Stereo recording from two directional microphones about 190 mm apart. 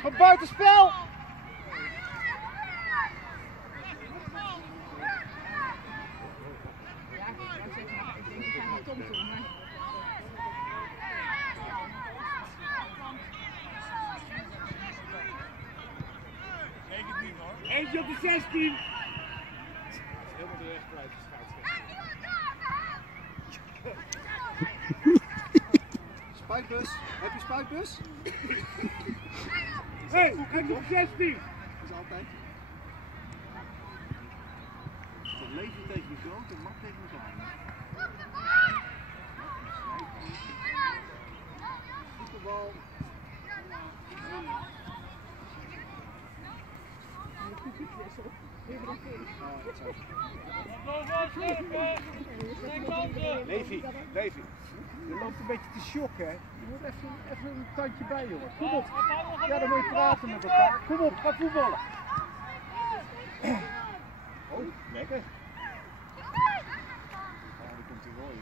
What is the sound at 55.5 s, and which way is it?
Speech, 45° left (ahead or behind).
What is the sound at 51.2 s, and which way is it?
Speech, 40° left (ahead or behind).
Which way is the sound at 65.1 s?
45° right (ahead or behind).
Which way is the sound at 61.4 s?
10° left (ahead or behind).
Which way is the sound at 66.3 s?
5° left (ahead or behind).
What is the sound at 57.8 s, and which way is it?
Speech, 45° left (ahead or behind).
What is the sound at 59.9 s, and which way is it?
Speech, 50° left (ahead or behind).